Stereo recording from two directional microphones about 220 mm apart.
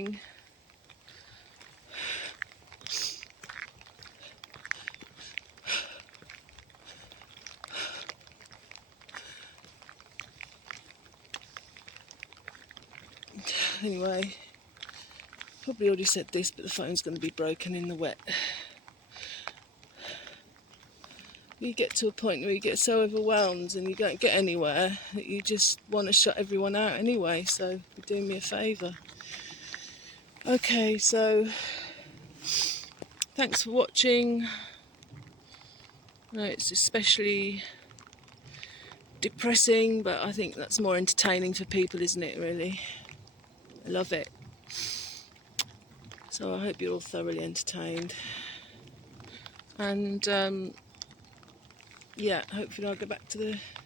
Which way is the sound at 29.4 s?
30° left (ahead or behind).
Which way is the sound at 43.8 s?
30° left (ahead or behind).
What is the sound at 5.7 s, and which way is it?
Sniff, 40° left (ahead or behind).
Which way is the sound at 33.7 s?
25° left (ahead or behind).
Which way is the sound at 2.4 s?
Centre (ahead or behind).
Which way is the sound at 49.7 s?
15° left (ahead or behind).